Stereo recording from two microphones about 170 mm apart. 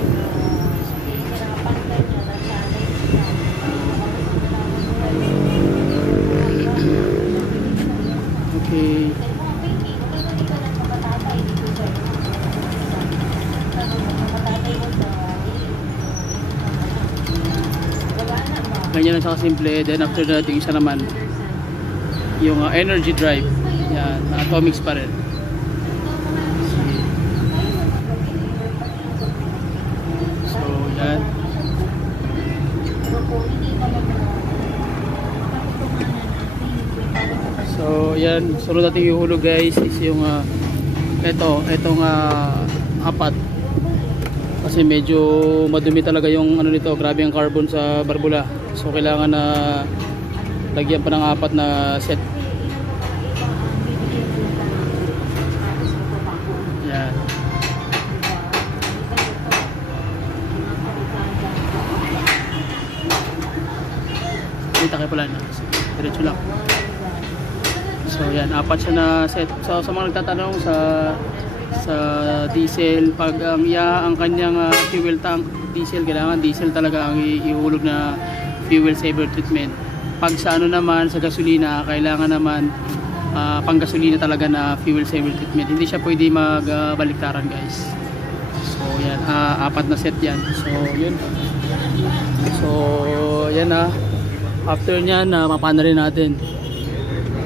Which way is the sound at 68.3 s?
10° left (ahead or behind).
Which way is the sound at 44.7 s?
30° right (ahead or behind).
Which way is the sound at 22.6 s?
5° right (ahead or behind).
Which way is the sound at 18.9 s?
5° left (ahead or behind).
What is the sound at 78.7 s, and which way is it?
Speech, 5° left (ahead or behind).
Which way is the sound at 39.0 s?
15° right (ahead or behind).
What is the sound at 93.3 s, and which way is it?
Speech, 20° right (ahead or behind).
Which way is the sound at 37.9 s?
Centre (ahead or behind).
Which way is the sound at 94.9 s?
30° right (ahead or behind).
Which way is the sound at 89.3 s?
Centre (ahead or behind).